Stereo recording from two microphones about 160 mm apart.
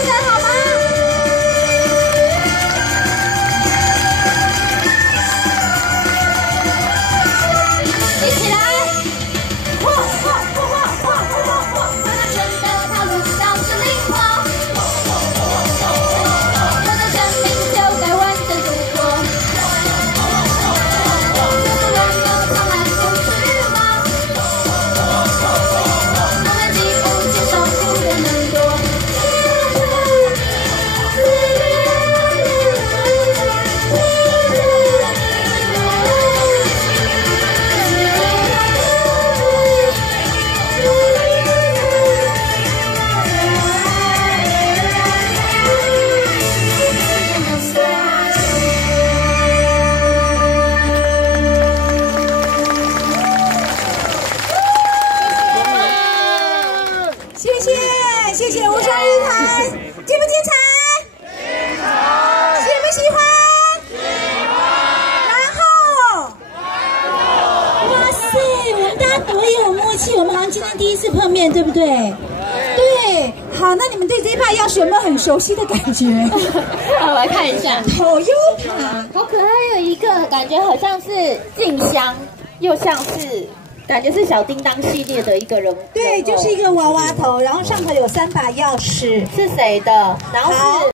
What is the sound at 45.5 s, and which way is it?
Music, 20° left (ahead or behind).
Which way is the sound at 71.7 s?
30° right (ahead or behind).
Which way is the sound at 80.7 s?
25° right (ahead or behind).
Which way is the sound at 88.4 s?
50° right (ahead or behind).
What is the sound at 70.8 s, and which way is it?
Speech, 85° right.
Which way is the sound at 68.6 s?
85° right.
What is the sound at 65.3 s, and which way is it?
Baby cry, 15° left (ahead or behind).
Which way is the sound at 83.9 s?
60° right (ahead or behind).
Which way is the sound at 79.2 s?
65° right (ahead or behind).